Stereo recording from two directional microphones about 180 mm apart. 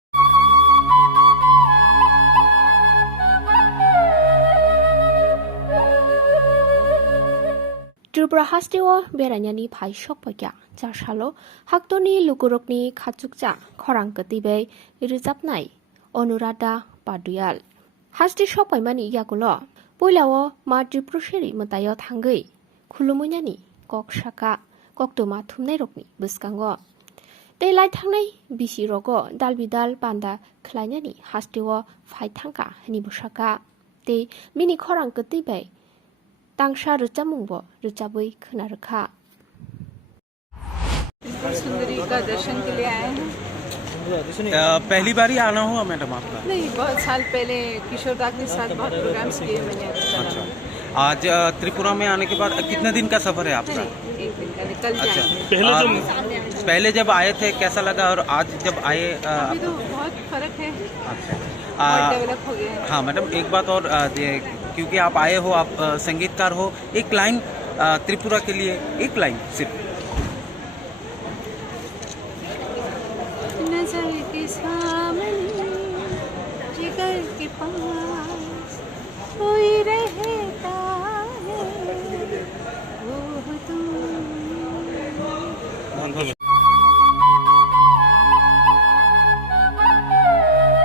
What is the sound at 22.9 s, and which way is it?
A woman's voice, 40° right (ahead or behind).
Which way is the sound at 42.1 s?
5° right (ahead or behind).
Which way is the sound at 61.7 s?
5° right (ahead or behind).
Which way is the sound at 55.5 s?
40° right (ahead or behind).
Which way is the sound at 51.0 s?
5° right (ahead or behind).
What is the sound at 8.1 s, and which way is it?
Speech, 35° right (ahead or behind).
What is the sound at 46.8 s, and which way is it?
A man's voice, 5° right (ahead or behind).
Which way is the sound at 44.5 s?
5° right (ahead or behind).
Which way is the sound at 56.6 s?
5° right (ahead or behind).